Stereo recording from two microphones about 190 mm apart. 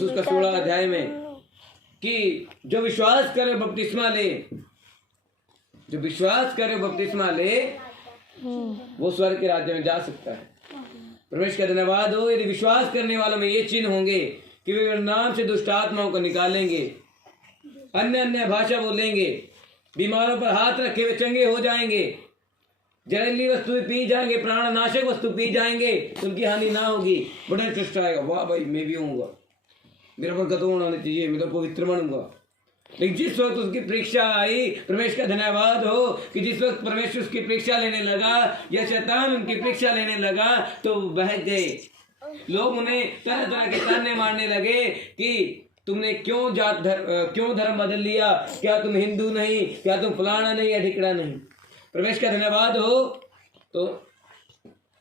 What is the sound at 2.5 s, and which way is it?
A man's voice, 15° right (ahead or behind).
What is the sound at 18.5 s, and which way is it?
A man's voice, 20° right (ahead or behind).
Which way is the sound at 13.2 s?
20° right (ahead or behind).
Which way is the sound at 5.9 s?
25° right (ahead or behind).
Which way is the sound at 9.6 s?
50° right (ahead or behind).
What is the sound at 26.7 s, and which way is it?
Speech, 10° left (ahead or behind).